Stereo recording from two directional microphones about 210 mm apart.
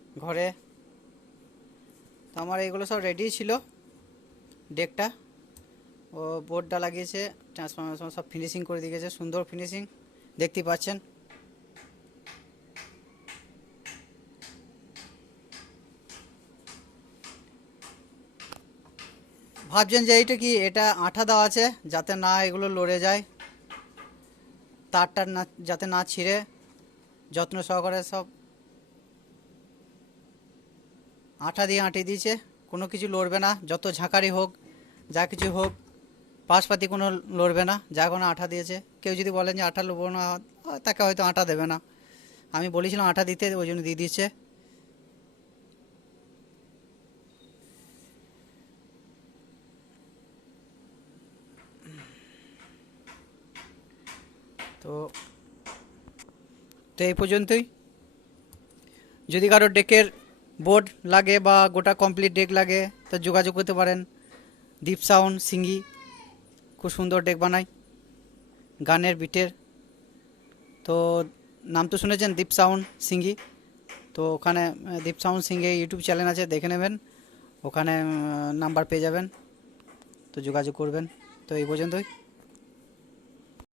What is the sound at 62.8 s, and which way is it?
Speech, 25° left (ahead or behind).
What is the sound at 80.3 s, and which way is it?
Speech, 20° left (ahead or behind).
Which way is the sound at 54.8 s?
10° left (ahead or behind).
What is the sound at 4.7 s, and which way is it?
Speech, 10° left (ahead or behind).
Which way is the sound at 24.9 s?
15° left (ahead or behind).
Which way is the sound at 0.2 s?
10° left (ahead or behind).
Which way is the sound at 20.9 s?
15° left (ahead or behind).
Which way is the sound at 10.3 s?
20° left (ahead or behind).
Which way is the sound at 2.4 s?
10° left (ahead or behind).